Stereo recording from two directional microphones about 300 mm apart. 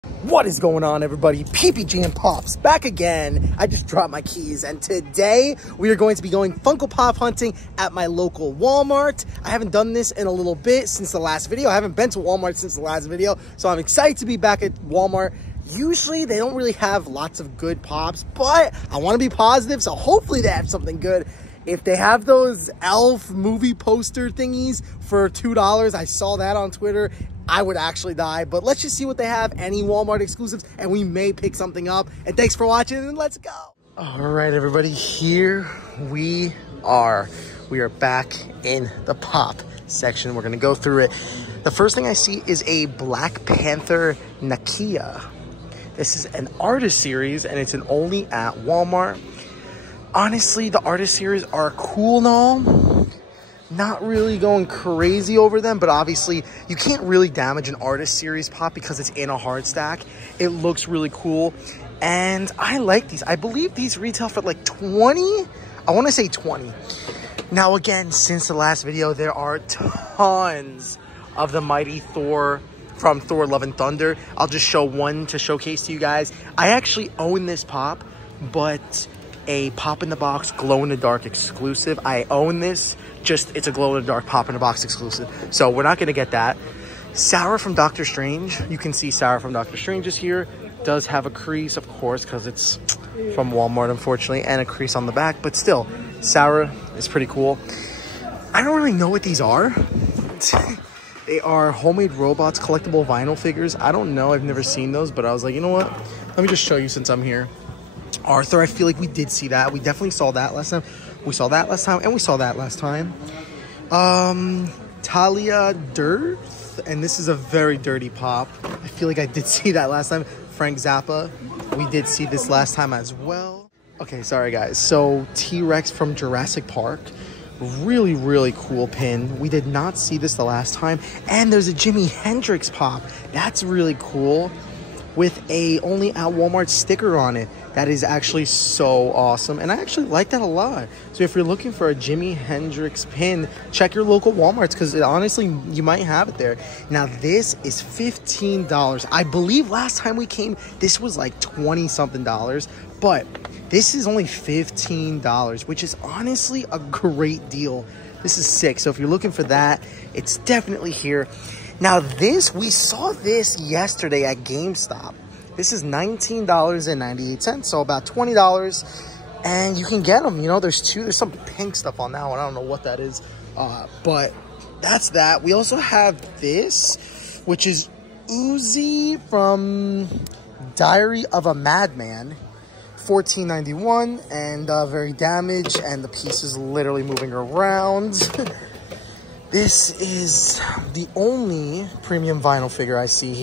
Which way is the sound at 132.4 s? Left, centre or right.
Centre.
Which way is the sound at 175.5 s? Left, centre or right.
Left.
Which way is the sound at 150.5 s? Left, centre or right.
Centre.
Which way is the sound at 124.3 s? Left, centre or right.
Centre.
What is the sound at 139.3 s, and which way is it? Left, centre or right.
Speech, centre.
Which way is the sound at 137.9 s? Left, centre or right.
Centre.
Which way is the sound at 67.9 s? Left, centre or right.
Centre.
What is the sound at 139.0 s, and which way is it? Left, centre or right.
Speech, left.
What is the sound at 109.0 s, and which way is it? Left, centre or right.
Speech, centre.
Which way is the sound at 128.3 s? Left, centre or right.
Centre.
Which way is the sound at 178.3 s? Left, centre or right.
Left.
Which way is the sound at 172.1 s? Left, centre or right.
Centre.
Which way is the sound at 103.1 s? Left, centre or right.
Left.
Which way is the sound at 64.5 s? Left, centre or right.
Centre.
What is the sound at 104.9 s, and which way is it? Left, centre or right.
Speech, centre.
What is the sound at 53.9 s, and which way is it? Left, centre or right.
Speech, centre.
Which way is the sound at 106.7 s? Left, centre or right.
Left.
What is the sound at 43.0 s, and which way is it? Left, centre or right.
Speech, centre.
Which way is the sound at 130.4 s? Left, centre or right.
Centre.